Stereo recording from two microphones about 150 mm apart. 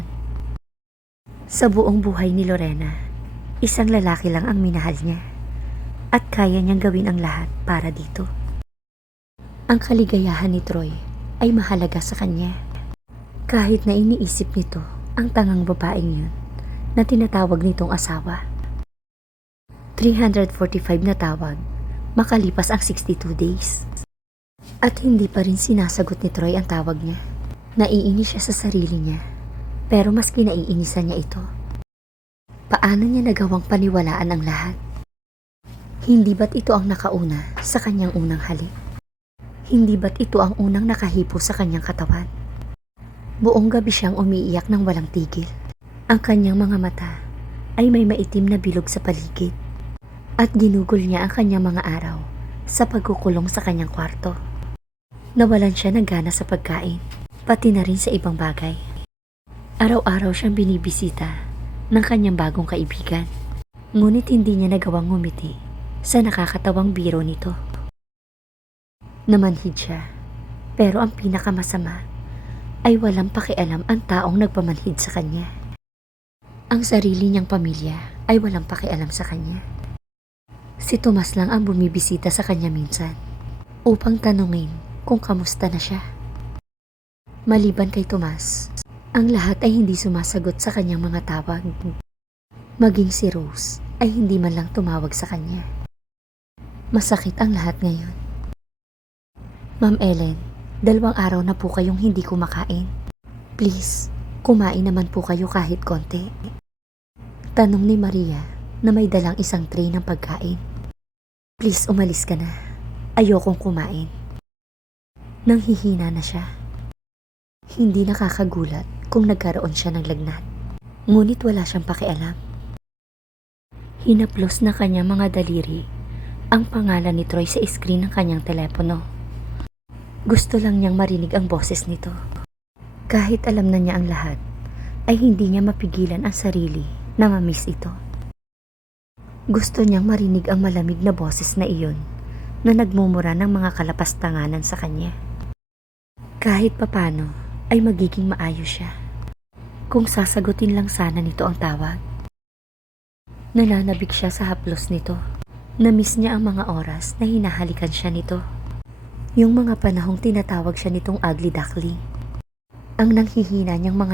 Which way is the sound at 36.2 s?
20° right (ahead or behind).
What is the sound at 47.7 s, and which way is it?
A woman's voice, 10° right (ahead or behind).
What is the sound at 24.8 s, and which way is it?
A woman's voice, 20° right (ahead or behind).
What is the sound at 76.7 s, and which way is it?
A woman's voice, 25° right (ahead or behind).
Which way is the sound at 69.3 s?
15° right (ahead or behind).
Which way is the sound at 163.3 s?
20° right (ahead or behind).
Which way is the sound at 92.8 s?
20° right (ahead or behind).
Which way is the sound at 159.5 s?
20° right (ahead or behind).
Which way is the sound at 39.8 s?
15° right (ahead or behind).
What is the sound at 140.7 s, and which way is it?
A woman's voice, 15° right (ahead or behind).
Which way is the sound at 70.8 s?
15° right (ahead or behind).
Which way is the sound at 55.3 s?
15° right (ahead or behind).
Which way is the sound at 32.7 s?
20° right (ahead or behind).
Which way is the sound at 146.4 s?
20° right (ahead or behind).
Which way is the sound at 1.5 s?
20° right (ahead or behind).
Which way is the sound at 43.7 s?
15° right (ahead or behind).